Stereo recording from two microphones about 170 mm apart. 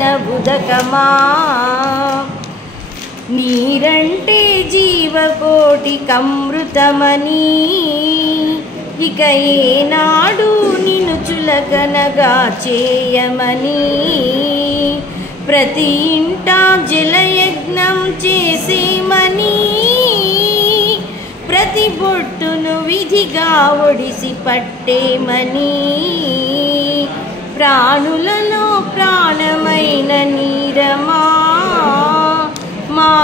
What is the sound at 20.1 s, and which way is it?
Music, 15° left (ahead or behind).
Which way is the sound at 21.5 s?
15° left (ahead or behind).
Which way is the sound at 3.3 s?
15° left (ahead or behind).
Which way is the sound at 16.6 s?
10° left (ahead or behind).